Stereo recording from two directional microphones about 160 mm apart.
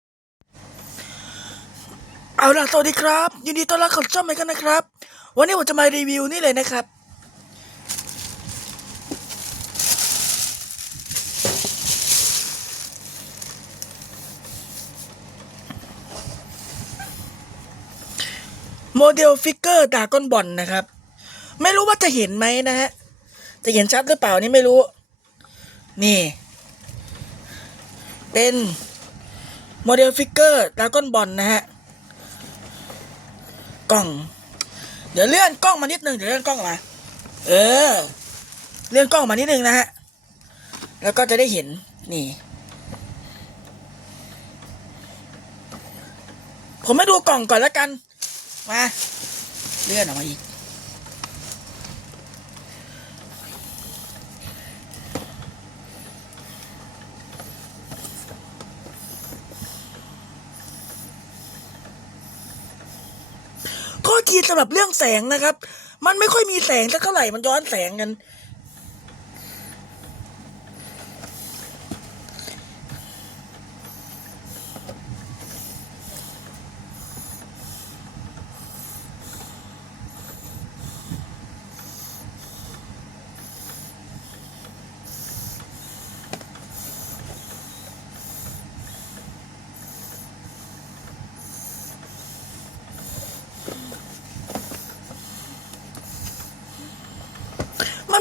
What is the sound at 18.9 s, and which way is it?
Speech, 5° left (ahead or behind).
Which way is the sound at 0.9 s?
5° right (ahead or behind).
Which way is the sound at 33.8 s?
15° left (ahead or behind).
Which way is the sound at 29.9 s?
15° left (ahead or behind).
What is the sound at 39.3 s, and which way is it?
Speech, centre (ahead or behind).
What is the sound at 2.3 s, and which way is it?
A woman's voice, 5° right (ahead or behind).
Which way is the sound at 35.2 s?
Centre (ahead or behind).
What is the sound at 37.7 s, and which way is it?
Speech, 25° right (ahead or behind).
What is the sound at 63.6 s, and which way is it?
Speech, 20° left (ahead or behind).